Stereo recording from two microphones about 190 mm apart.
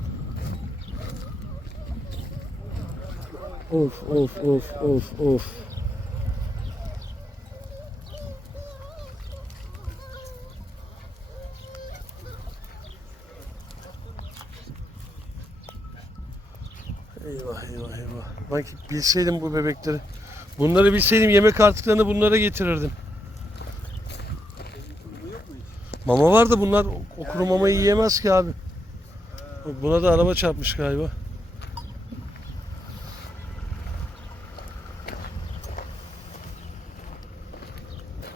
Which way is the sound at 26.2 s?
10° right (ahead or behind).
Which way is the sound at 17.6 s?
15° right (ahead or behind).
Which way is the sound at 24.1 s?
60° left (ahead or behind).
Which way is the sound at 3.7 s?
15° right (ahead or behind).